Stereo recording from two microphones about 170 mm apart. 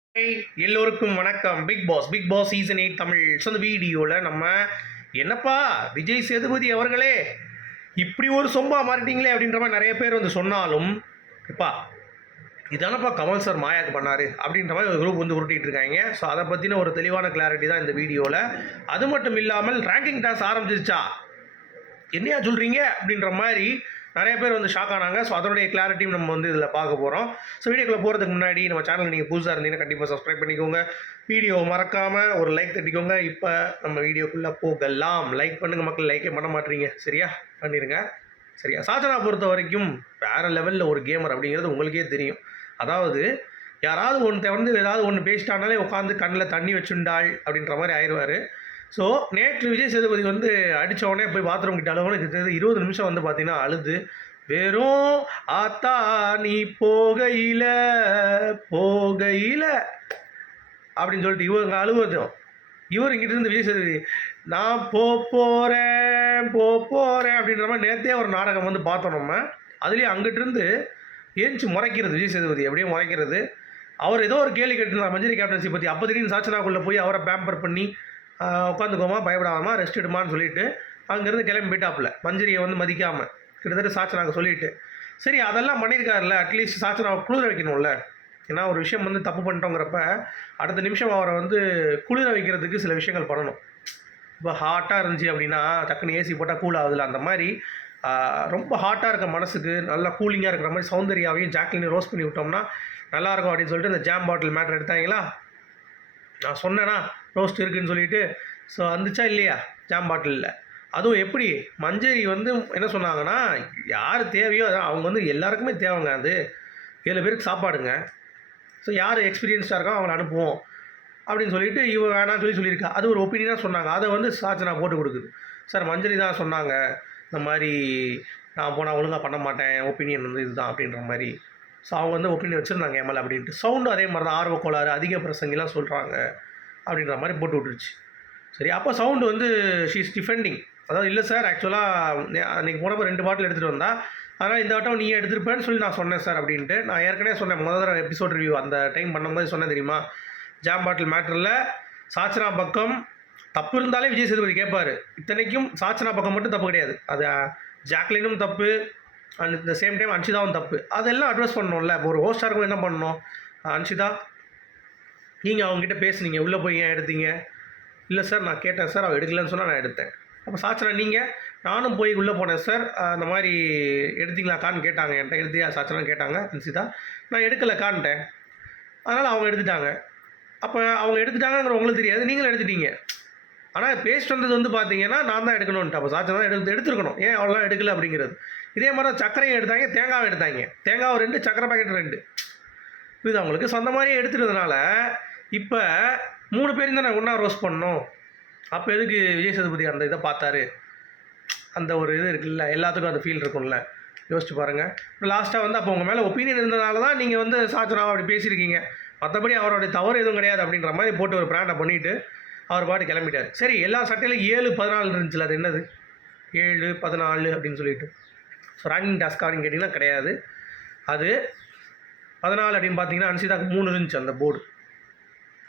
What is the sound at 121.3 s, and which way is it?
A man's voice, 35° left (ahead or behind).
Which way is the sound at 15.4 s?
35° left (ahead or behind).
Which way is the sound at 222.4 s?
35° left (ahead or behind).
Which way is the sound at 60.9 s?
35° left (ahead or behind).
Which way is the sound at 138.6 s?
35° left (ahead or behind).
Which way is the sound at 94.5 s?
35° left (ahead or behind).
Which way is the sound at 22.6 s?
40° left (ahead or behind).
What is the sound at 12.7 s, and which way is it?
A man's voice, 35° left (ahead or behind).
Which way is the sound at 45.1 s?
40° left (ahead or behind).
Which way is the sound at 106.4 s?
40° left (ahead or behind).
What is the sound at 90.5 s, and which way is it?
A man's voice, 35° left (ahead or behind).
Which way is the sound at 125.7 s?
40° left (ahead or behind).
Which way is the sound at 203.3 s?
35° left (ahead or behind).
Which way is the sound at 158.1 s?
40° left (ahead or behind).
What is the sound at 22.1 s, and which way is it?
A man's voice, 35° left (ahead or behind).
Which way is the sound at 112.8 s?
40° left (ahead or behind).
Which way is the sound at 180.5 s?
35° left (ahead or behind).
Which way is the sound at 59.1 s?
40° left (ahead or behind).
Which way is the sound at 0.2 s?
40° left (ahead or behind).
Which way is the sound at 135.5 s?
40° left (ahead or behind).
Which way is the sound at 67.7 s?
40° left (ahead or behind).